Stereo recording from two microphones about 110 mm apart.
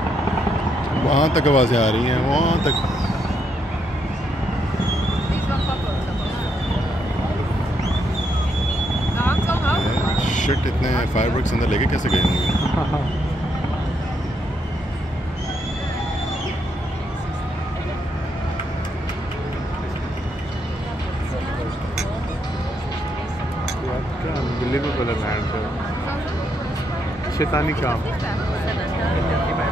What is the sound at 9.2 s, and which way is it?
Vehicle, 20° left (ahead or behind).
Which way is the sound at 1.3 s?
90° left.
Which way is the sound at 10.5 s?
90° left.